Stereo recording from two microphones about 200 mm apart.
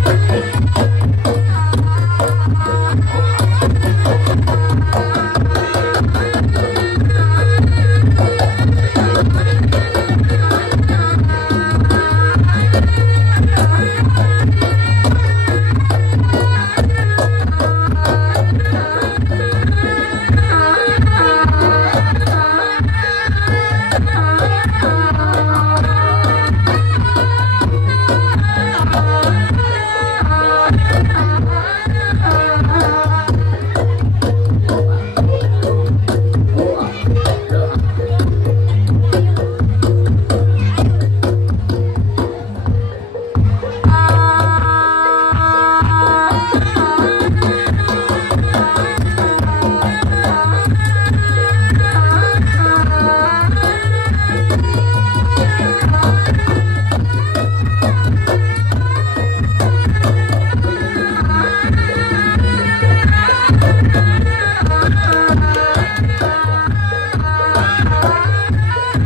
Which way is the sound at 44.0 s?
25° right (ahead or behind).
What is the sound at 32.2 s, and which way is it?
Music, 45° right (ahead or behind).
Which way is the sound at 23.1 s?
55° right (ahead or behind).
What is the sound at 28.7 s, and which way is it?
Music, 50° right (ahead or behind).